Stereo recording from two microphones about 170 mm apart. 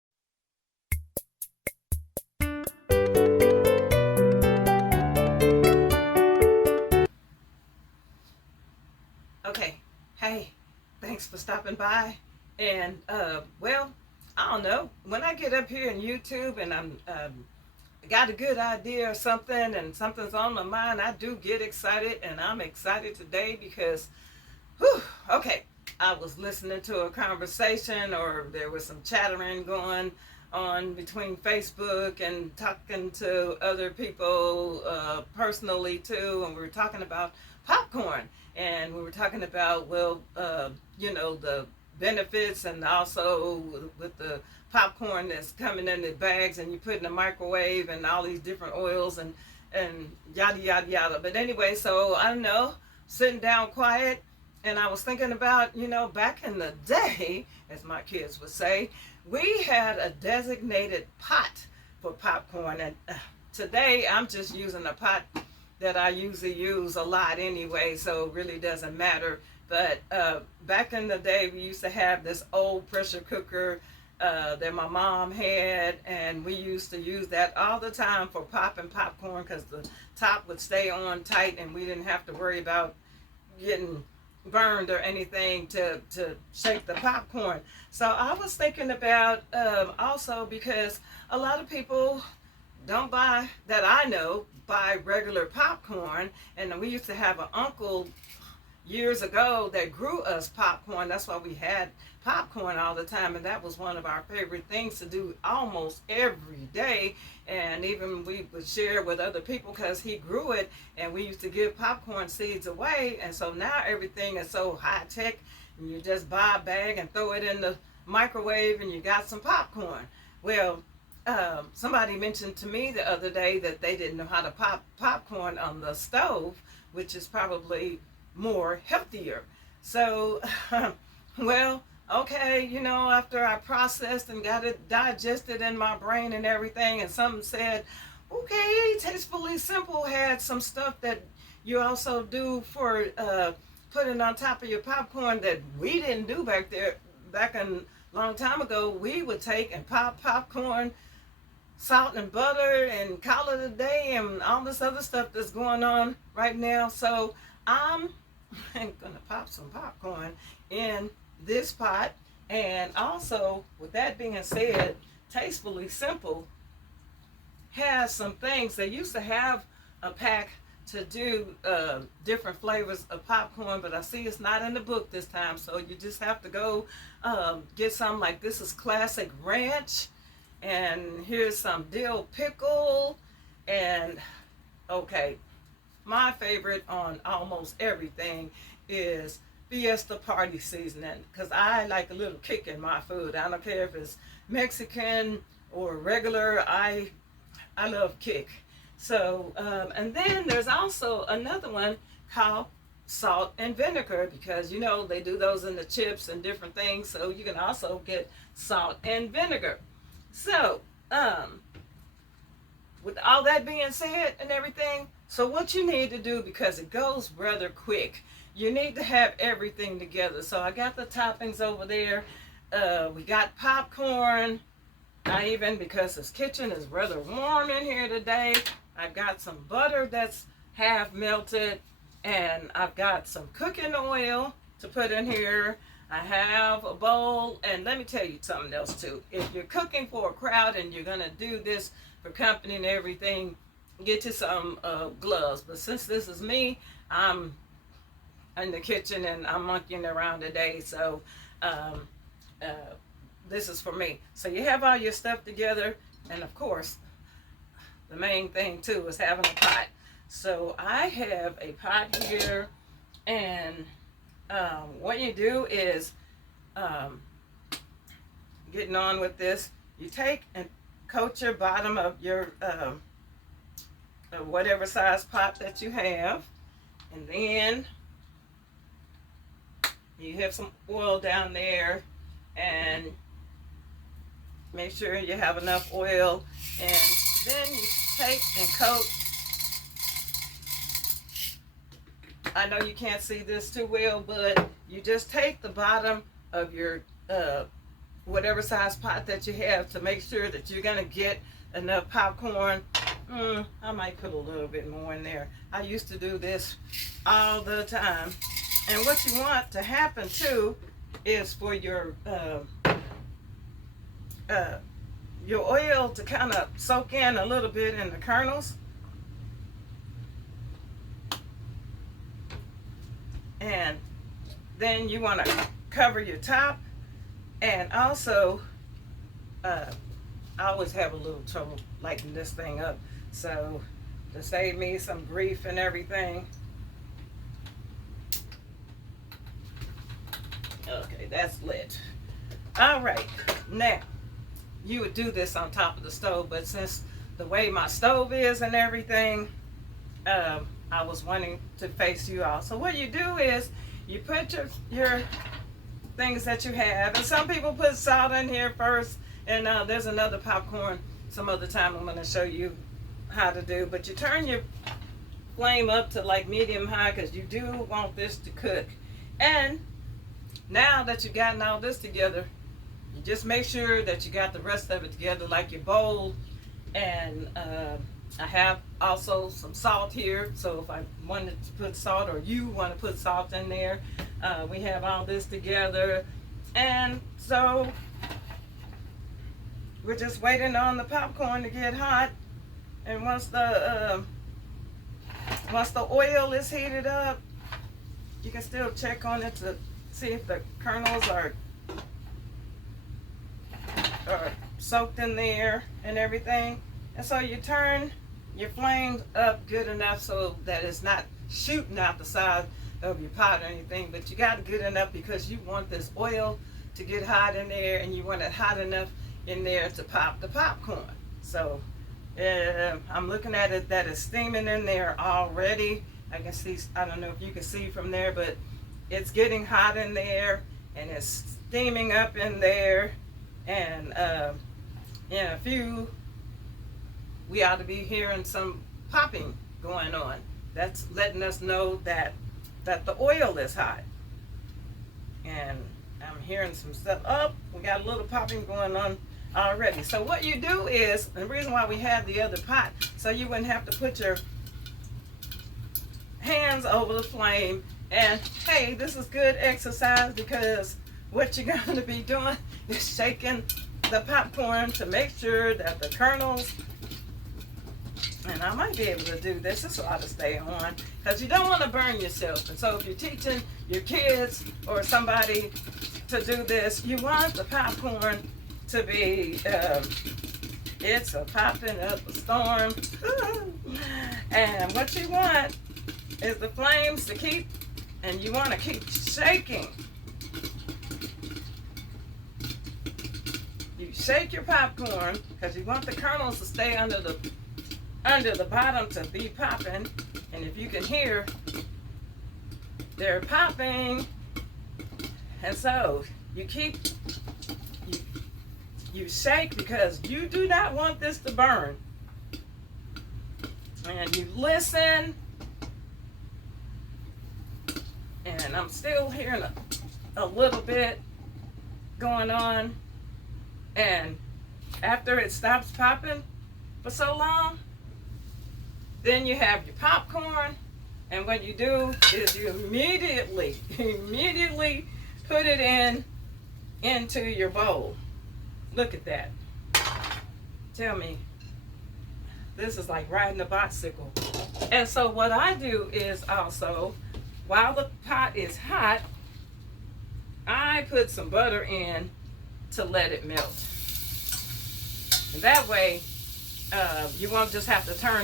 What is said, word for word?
Okay, hey, thanks for stopping by. And, uh, well, I don't know. When I get up here in YouTube and I'm um, got a good idea or something and something's on my mind, I do get excited, and I'm excited today because, whew, okay, I was listening to a conversation, or there was some chattering going on between Facebook and talking to other people uh, personally too, and we were talking about popcorn, and we were talking about, well, uh, you know, the benefits, and also with the popcorn that's coming in the bags and you put in the microwave and all these different oils and and yada yada yada. But anyway, so I don't know, sitting down quiet, and I was thinking about, you know, back in the day, as my kids would say, we had a designated pot for popcorn, and uh, today I'm just using a pot that I usually use a lot anyway, so it really doesn't matter. But uh, back in the day, we used to have this old pressure cooker uh, that my mom had, and we used to use that all the time for popping popcorn because the top would stay on tight, and we didn't have to worry about getting burned or anything to, to shake the popcorn. So I was thinking about um, also, because a lot of people don't buy, that I know, buy regular popcorn, and we used to have an uncle years ago that grew us popcorn. That's why we had popcorn all the time, and that was one of our favorite things to do almost every day. And even we would share with other people because he grew it, and we used to give popcorn seeds away. And so now everything is so high tech, and you just buy a bag and throw it in the microwave and you got some popcorn. Well, um, somebody mentioned to me the other day that they didn't know how to pop popcorn on the stove, which is probably more healthier. So, well, okay, you know, after I processed and got it digested in my brain and everything, and something said, okay, Tastefully Simple had some stuff that you also do for uh, putting on top of your popcorn that we didn't do back there. Back a long time ago, we would take and pop popcorn, salt and butter, and call it a day, and all this other stuff that's going on right now. So I'm I'm gonna pop some popcorn in this pot. And also, with that being said, Tastefully Simple has some things. They used to have a pack to do uh, different flavors of popcorn, but I see it's not in the book this time, so you just have to go um, get some. Like, this is classic ranch, and here's some dill pickle, and okay, my favorite on almost everything is Fiesta Party Seasoning, because I like a little kick in my food. I don't care if it's Mexican or regular, I I love kick. So, um, and then there's also another one called salt and vinegar, because, you know, they do those in the chips and different things, so you can also get salt and vinegar. So, um, with all that being said and everything, so what you need to do, because it goes rather quick, you need to have everything together. So I got the toppings over there. Uh, we got popcorn. I even, because this kitchen is rather warm in here today, I've got some butter that's half melted, and I've got some cooking oil to put in here. I have a bowl, and let me tell you something else too. If you're cooking for a crowd and you're gonna do this for company and everything, get you some uh, gloves. But since this is me, I'm in the kitchen and I'm monkeying around today, so um, uh, this is for me. So you have all your stuff together, and of course, the main thing too is having a pot. So I have a pot here, and um, what you do is, um, getting on with this, you take and coat your bottom of your um, of whatever size pot that you have, and then You have some oil down there, and make sure you have enough oil, and then you take and coat. I know you can't see this too well, but you just take the bottom of your uh, whatever size pot that you have to make sure that you're going to get enough popcorn. Mm, I might put a little bit more in there. I used to do this all the time. And what you want to happen too is for your uh, uh, your oil to kind of soak in a little bit in the kernels. And then you want to cover your top, and also uh, I always have a little trouble lighting this thing up, so to save me some grief and everything, okay, that's lit. All right, now you would do this on top of the stove, but since the way my stove is and everything, um, I was wanting to face you all. So what you do is you put your your things that you have, and some people put salt in here first, and uh, there's another popcorn some other time I'm going to show you how to do, but you turn your flame up to like medium high because you do want this to cook. And now that you've gotten all this together, you just make sure that you got the rest of it together, like your bowl. And uh, I have also some salt here, so if I wanted to put salt, or you want to put salt in there, uh, we have all this together. And so we're just waiting on the popcorn to get hot, and once the uh, once the oil is heated up, you can still check on it to see if the kernels are are soaked in there and everything. And so you turn your flame up good enough so that it's not shooting out the side of your pot or anything, but you got it good enough because you want this oil to get hot in there, and you want it hot enough in there to pop the popcorn. So uh, I'm looking at it that it's steaming in there already. I can see, I don't know if you can see from there, but it's getting hot in there, and it's steaming up in there. And uh, in a few, we ought to be hearing some popping going on. That's letting us know that that the oil is hot. And I'm hearing some stuff. Oh, we got a little popping going on already. So what you do is, the reason why we have the other pot, so you wouldn't have to put your hands over the flame. And hey, this is good exercise, because what you're going to be doing is shaking the popcorn to make sure that the kernels, and I might be able to do this, this ought to stay on, because you don't want to burn yourself. And so if you're teaching your kids or somebody to do this, you want the popcorn to be, um, it's a popping up a storm. And what you want is the flames to keep, and you want to keep shaking. You shake your popcorn because you want the kernels to stay under the under the bottom to be popping. And if you can hear, they're popping. And so you keep you, you shake because you do not want this to burn. And you listen, and I'm still hearing a, a little bit going on. And after it stops popping for so long, then you have your popcorn, and what you do is you immediately, immediately put it in into your bowl. Look at that. Tell me, this is like riding a bicycle. And so what I do is also, while the pot is hot, I put some butter in to let it melt. And that way, uh, you won't just have to turn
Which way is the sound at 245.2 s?
20° left (ahead or behind).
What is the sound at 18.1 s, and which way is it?
Speech, 15° left (ahead or behind).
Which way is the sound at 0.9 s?
Centre (ahead or behind).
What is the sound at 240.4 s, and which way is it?
Speech, 20° left (ahead or behind).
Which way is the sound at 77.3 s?
15° left (ahead or behind).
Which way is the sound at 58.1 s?
15° left (ahead or behind).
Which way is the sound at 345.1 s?
15° left (ahead or behind).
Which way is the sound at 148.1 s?
20° left (ahead or behind).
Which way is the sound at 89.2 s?
15° left (ahead or behind).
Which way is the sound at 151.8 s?
20° left (ahead or behind).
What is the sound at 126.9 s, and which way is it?
Speech, 20° left (ahead or behind).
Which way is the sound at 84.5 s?
20° left (ahead or behind).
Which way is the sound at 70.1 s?
15° left (ahead or behind).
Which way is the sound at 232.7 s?
15° left (ahead or behind).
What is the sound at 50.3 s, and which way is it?
Speech, 15° left (ahead or behind).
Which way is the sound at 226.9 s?
15° left (ahead or behind).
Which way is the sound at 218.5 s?
20° left (ahead or behind).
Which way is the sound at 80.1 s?
20° left (ahead or behind).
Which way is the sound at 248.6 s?
20° left (ahead or behind).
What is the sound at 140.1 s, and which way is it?
A woman's voice, 15° left (ahead or behind).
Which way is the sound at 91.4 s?
20° left (ahead or behind).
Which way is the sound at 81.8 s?
15° left (ahead or behind).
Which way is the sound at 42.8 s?
20° left (ahead or behind).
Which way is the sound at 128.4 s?
20° left (ahead or behind).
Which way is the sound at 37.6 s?
20° left (ahead or behind).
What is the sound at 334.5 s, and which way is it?
Speech, 10° left (ahead or behind).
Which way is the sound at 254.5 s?
15° left (ahead or behind).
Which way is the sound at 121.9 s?
20° left (ahead or behind).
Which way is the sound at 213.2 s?
15° left (ahead or behind).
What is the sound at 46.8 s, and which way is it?
Speech, 15° left (ahead or behind).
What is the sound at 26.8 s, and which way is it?
Speech, 20° left (ahead or behind).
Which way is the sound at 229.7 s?
15° left (ahead or behind).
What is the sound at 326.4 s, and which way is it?
Speech, 15° left (ahead or behind).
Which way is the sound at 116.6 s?
20° left (ahead or behind).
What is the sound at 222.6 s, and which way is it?
Speech, 15° left (ahead or behind).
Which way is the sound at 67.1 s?
20° left (ahead or behind).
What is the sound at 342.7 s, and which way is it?
Speech, 15° left (ahead or behind).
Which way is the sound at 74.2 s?
15° left (ahead or behind).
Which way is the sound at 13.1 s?
20° left (ahead or behind).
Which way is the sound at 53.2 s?
20° left (ahead or behind).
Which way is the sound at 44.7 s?
20° left (ahead or behind).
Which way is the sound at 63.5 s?
15° left (ahead or behind).